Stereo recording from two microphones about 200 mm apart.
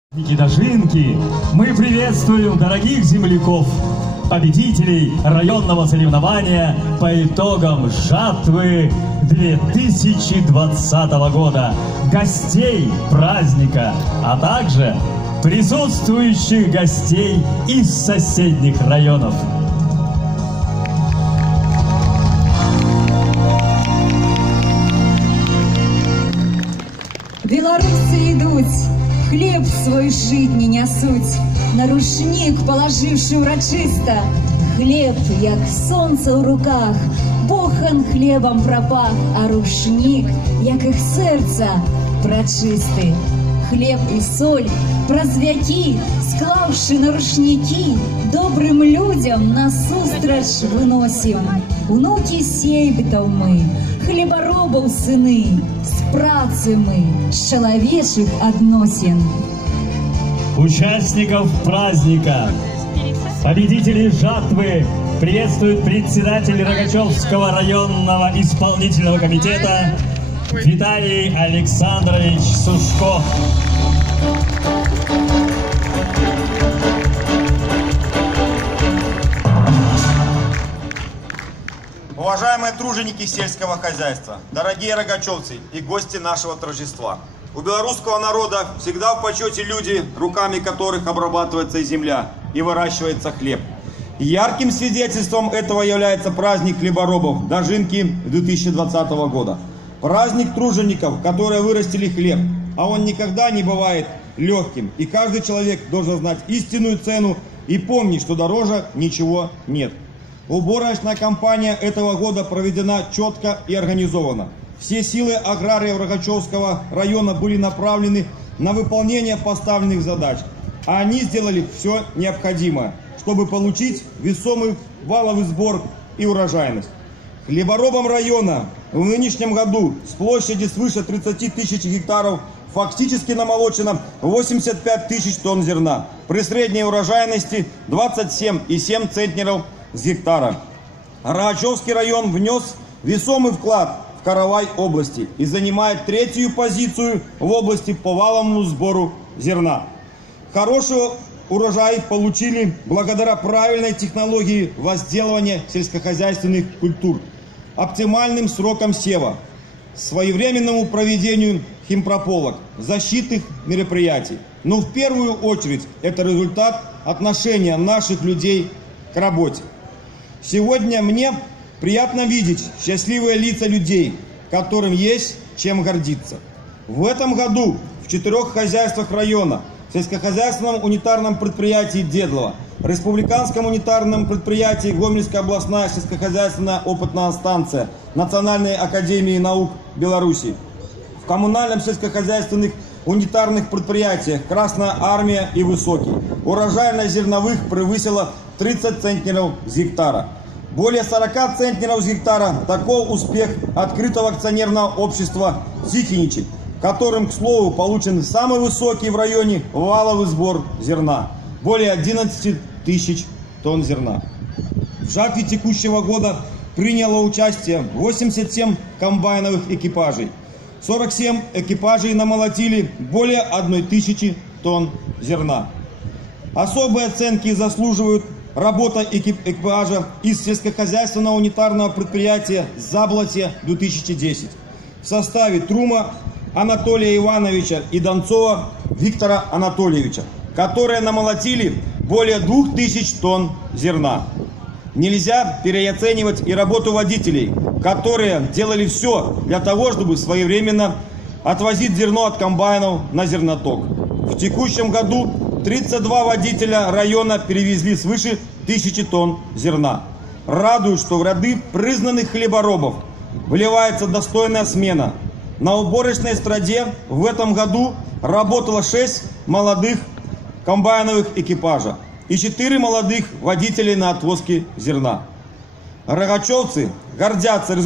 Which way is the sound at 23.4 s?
35° left (ahead or behind).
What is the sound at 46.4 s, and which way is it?
Music, 50° left (ahead or behind).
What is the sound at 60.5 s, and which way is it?
A man's voice, 45° left (ahead or behind).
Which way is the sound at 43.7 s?
50° left (ahead or behind).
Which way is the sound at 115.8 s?
45° left (ahead or behind).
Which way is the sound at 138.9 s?
10° left (ahead or behind).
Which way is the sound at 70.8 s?
50° left (ahead or behind).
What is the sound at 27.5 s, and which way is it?
Music, 45° left (ahead or behind).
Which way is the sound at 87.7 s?
5° left (ahead or behind).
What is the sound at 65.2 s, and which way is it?
A man's voice, 35° left (ahead or behind).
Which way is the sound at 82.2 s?
5° left (ahead or behind).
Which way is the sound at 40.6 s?
45° left (ahead or behind).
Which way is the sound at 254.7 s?
10° left (ahead or behind).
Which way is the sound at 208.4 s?
20° left (ahead or behind).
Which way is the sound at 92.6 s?
10° left (ahead or behind).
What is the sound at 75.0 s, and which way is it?
Music, 20° left (ahead or behind).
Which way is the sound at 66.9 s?
30° left (ahead or behind).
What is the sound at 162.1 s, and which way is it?
A man's voice, 45° left (ahead or behind).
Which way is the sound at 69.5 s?
45° left (ahead or behind).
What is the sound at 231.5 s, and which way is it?
A man's voice, 45° left (ahead or behind).